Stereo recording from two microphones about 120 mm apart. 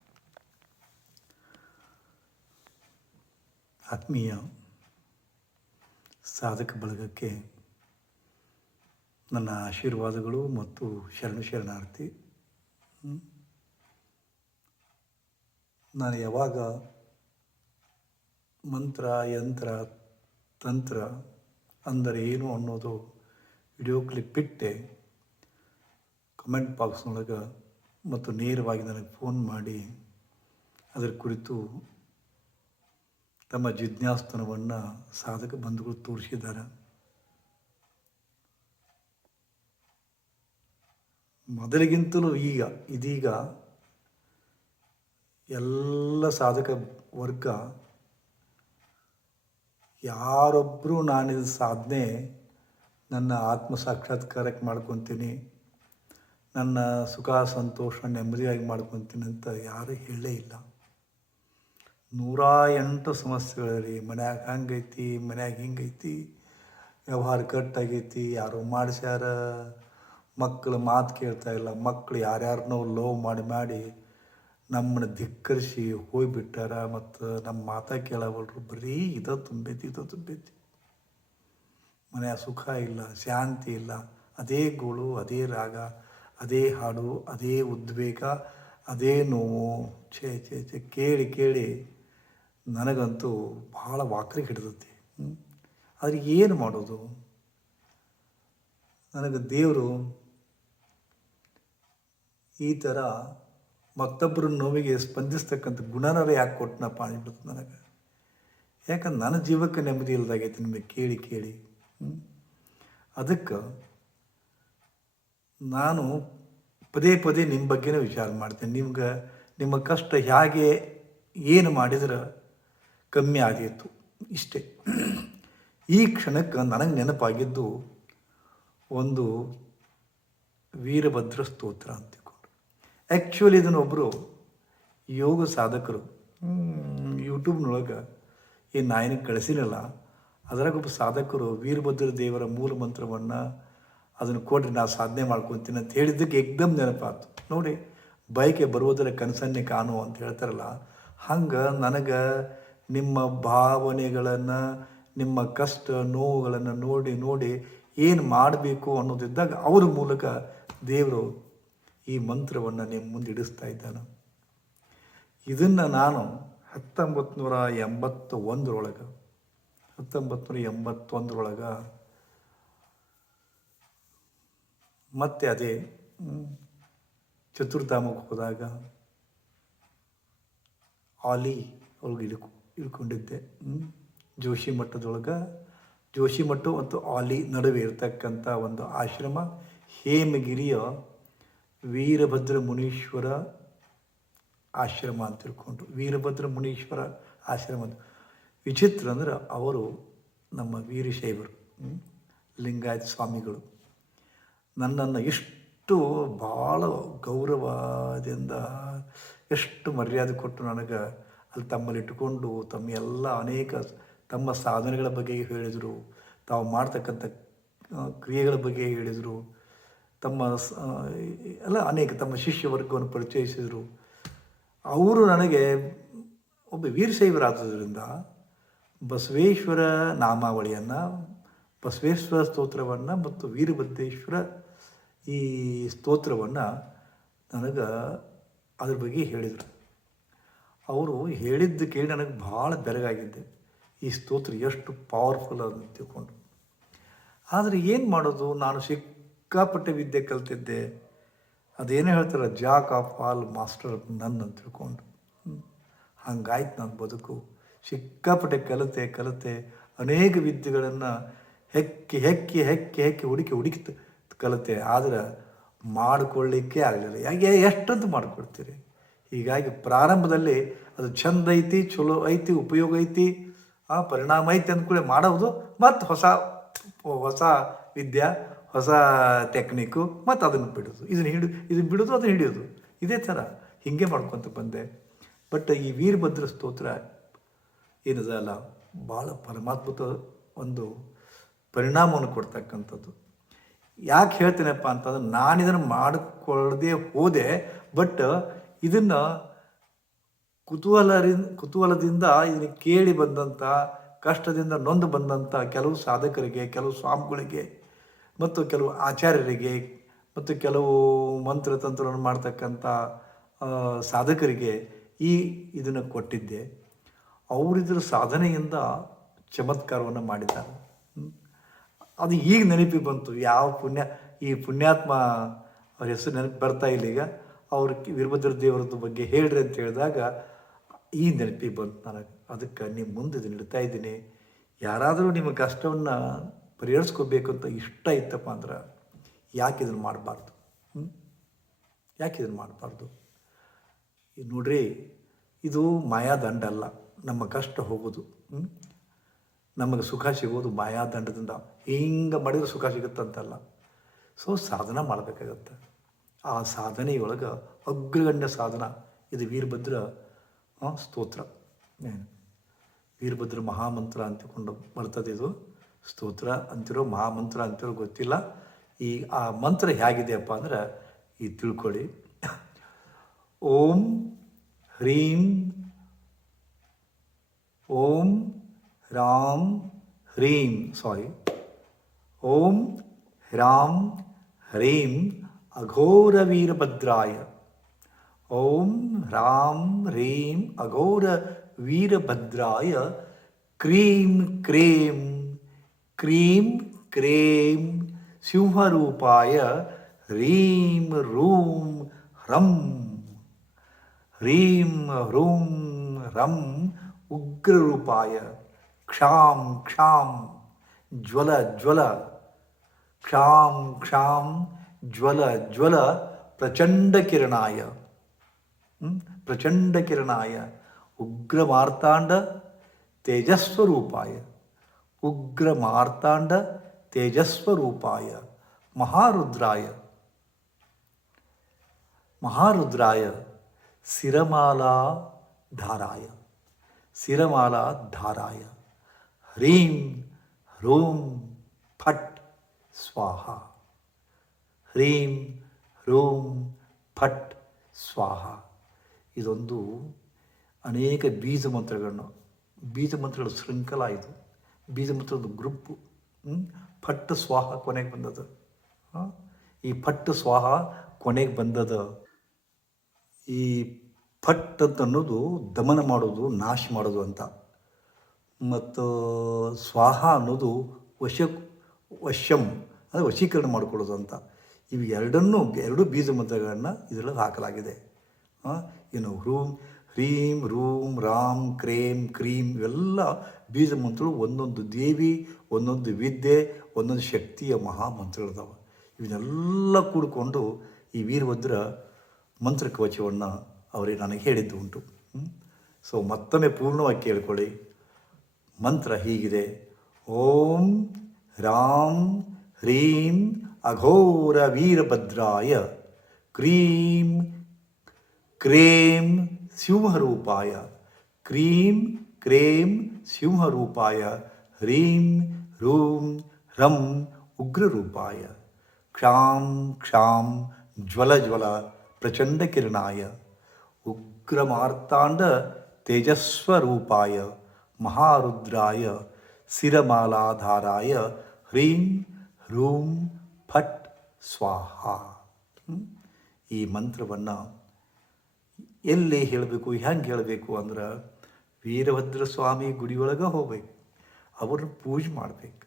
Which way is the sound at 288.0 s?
15° left (ahead or behind).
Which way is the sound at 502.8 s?
20° left (ahead or behind).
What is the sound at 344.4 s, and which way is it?
A man's voice, 20° left (ahead or behind).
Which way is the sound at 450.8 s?
15° left (ahead or behind).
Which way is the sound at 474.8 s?
20° left (ahead or behind).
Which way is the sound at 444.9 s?
15° left (ahead or behind).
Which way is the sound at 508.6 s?
20° left (ahead or behind).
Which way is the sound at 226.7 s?
15° left (ahead or behind).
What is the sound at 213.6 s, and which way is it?
A man's voice, 15° left (ahead or behind).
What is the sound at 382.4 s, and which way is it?
Speech, 15° left (ahead or behind).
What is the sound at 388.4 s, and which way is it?
Speech, 15° left (ahead or behind).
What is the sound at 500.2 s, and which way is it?
Mantra, 25° left (ahead or behind).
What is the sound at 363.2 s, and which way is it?
A man's voice, 20° left (ahead or behind).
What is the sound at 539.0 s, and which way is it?
A man's voice, 15° left (ahead or behind).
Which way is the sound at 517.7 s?
20° left (ahead or behind).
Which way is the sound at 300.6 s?
20° left (ahead or behind).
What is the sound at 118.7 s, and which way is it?
A man's voice, 20° left (ahead or behind).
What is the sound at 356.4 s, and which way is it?
A man's voice, 15° left (ahead or behind).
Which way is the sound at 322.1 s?
15° left (ahead or behind).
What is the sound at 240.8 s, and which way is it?
A man's voice, 15° left (ahead or behind).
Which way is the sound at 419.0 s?
15° left (ahead or behind).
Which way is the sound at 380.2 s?
15° left (ahead or behind).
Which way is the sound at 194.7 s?
20° left (ahead or behind).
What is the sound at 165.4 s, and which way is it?
A man's voice, 15° left (ahead or behind).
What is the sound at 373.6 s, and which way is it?
A man's voice, 15° left (ahead or behind).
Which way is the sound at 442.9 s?
15° left (ahead or behind).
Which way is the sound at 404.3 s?
15° left (ahead or behind).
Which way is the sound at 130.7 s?
15° left (ahead or behind).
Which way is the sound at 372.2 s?
20° left (ahead or behind).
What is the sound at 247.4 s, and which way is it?
A man's voice, 15° left (ahead or behind).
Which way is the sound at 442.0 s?
15° left (ahead or behind).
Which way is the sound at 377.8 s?
15° left (ahead or behind).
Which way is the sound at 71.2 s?
25° left (ahead or behind).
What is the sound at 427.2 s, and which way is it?
Speech, 15° left (ahead or behind).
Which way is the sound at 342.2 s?
15° left (ahead or behind).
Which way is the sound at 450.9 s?
15° left (ahead or behind).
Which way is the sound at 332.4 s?
15° left (ahead or behind).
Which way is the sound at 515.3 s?
20° left (ahead or behind).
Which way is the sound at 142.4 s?
20° left (ahead or behind).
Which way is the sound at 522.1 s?
20° left (ahead or behind).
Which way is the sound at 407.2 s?
15° left (ahead or behind).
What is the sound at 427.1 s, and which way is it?
Speech, 15° left (ahead or behind).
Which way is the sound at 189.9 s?
15° left (ahead or behind).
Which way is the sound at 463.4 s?
25° left (ahead or behind).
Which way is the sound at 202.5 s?
15° left (ahead or behind).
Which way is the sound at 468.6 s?
30° left (ahead or behind).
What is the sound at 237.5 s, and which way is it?
A man's voice, 20° left (ahead or behind).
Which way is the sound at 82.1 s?
20° left (ahead or behind).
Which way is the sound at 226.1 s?
20° left (ahead or behind).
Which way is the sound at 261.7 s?
15° left (ahead or behind).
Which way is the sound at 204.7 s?
20° left (ahead or behind).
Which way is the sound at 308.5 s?
15° left (ahead or behind).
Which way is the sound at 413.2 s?
15° left (ahead or behind).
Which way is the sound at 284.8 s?
20° left (ahead or behind).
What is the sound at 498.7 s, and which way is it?
Speech, 20° left (ahead or behind).